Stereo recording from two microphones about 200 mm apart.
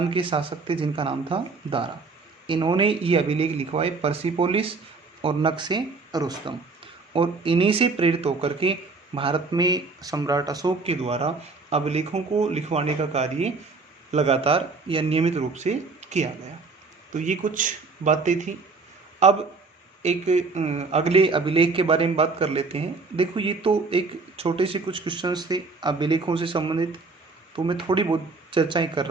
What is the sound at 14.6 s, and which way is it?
A man's voice, 25° right (ahead or behind).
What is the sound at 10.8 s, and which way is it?
A man's voice, 30° right (ahead or behind).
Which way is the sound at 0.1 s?
25° right (ahead or behind).